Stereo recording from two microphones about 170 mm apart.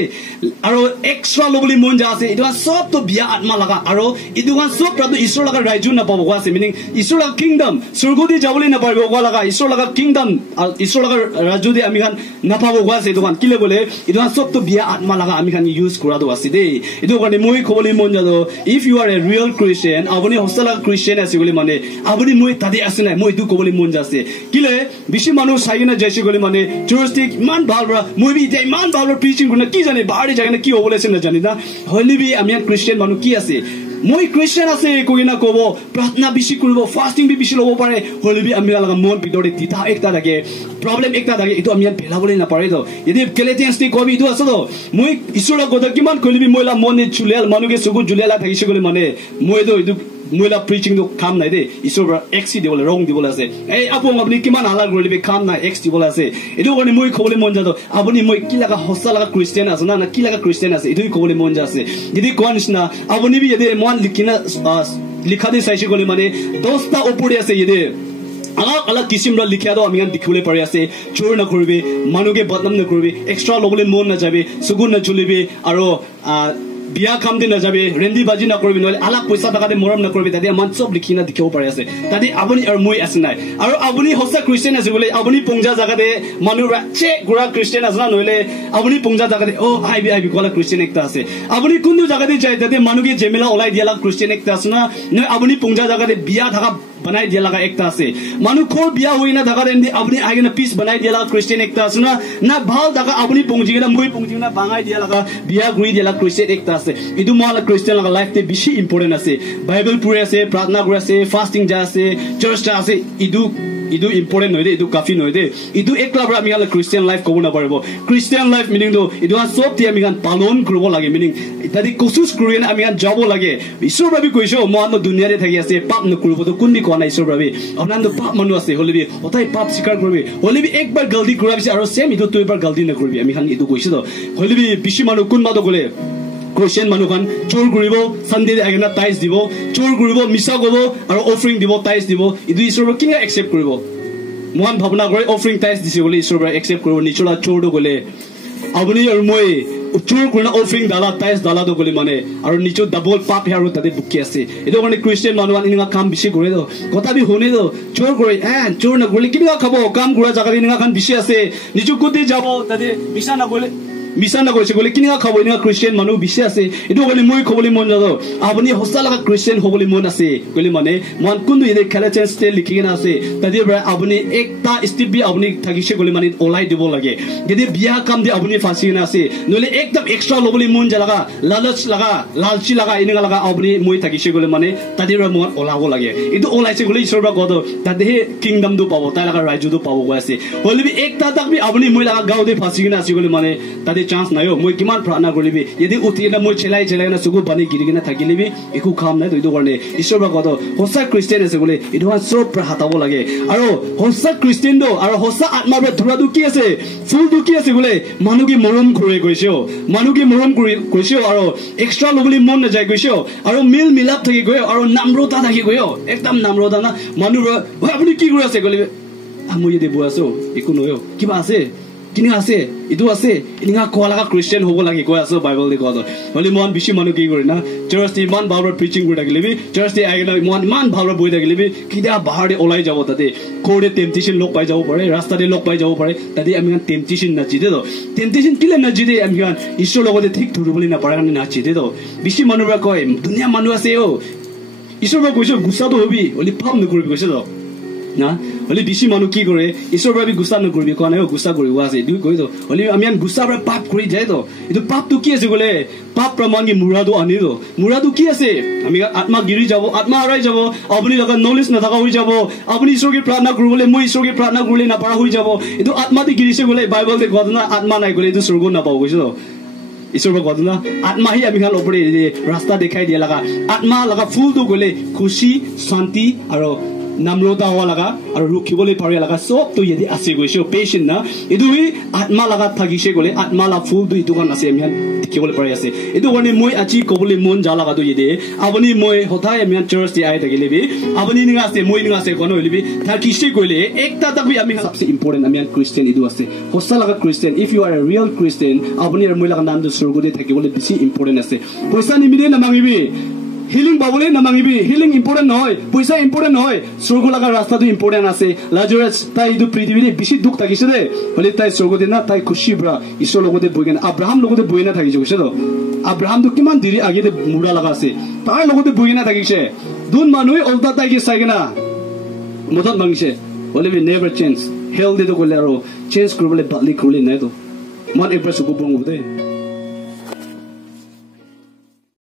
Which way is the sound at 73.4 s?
35° left (ahead or behind).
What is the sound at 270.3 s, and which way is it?
A man's voice, 35° left (ahead or behind).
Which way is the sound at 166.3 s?
35° left (ahead or behind).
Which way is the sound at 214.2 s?
35° left (ahead or behind).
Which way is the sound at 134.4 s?
35° left (ahead or behind).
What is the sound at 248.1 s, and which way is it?
Speech, 35° left (ahead or behind).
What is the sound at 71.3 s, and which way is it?
A man's voice, 40° left (ahead or behind).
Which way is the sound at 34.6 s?
40° left (ahead or behind).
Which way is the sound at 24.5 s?
35° left (ahead or behind).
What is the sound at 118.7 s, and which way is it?
Speech, 35° left (ahead or behind).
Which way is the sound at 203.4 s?
40° left (ahead or behind).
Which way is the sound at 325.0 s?
35° left (ahead or behind).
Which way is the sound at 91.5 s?
35° left (ahead or behind).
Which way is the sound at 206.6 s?
35° left (ahead or behind).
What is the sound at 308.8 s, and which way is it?
A man's voice, 35° left (ahead or behind).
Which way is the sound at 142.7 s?
35° left (ahead or behind).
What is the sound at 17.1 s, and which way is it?
A man's voice, 35° left (ahead or behind).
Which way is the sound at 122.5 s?
35° left (ahead or behind).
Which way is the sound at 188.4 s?
40° left (ahead or behind).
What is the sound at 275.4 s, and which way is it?
A man's voice, 40° left (ahead or behind).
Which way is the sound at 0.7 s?
35° left (ahead or behind).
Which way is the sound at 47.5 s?
40° left (ahead or behind).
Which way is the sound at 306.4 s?
35° left (ahead or behind).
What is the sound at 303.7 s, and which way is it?
A man's voice, 35° left (ahead or behind).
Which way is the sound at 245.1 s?
35° left (ahead or behind).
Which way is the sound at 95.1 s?
35° left (ahead or behind).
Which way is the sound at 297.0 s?
35° left (ahead or behind).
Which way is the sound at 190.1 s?
35° left (ahead or behind).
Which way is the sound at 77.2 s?
35° left (ahead or behind).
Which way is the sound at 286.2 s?
40° left (ahead or behind).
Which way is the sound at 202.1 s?
20° left (ahead or behind).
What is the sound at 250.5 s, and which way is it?
Speech, 35° left (ahead or behind).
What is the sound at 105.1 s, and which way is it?
A man's voice, 35° left (ahead or behind).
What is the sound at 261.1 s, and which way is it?
A man's voice, 35° left (ahead or behind).